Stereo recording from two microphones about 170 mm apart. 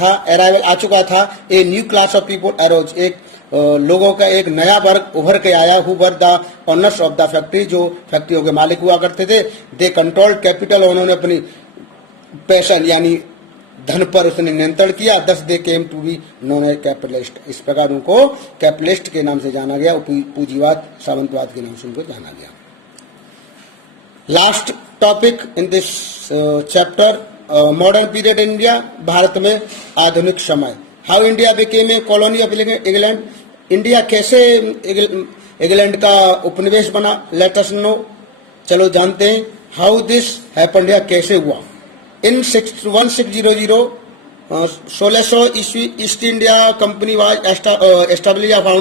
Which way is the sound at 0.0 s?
45° right (ahead or behind).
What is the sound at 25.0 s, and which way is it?
Speech, 45° right (ahead or behind).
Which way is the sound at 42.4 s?
45° right (ahead or behind).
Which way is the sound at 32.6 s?
45° right (ahead or behind).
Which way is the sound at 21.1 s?
50° right (ahead or behind).